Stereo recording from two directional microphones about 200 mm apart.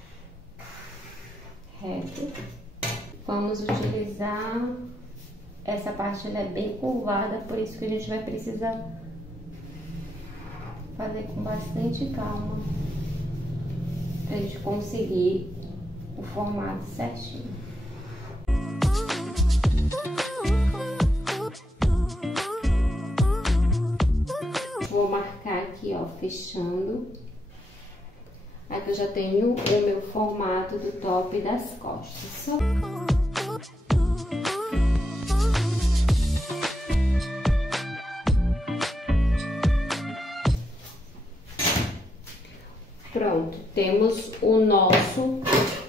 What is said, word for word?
reto. Vamos utilizar... Essa parte ela é bem curvada, por isso que a gente vai precisar fazer com bastante calma pra gente conseguir o formato certinho. Vou marcar aqui, ó, fechando. Aqui eu já tenho o meu formato do top das costas. Só... Pronto, temos o nosso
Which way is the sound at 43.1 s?
40° left (ahead or behind).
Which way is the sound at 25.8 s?
40° left (ahead or behind).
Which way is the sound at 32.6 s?
Centre (ahead or behind).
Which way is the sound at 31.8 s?
40° left (ahead or behind).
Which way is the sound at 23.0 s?
Centre (ahead or behind).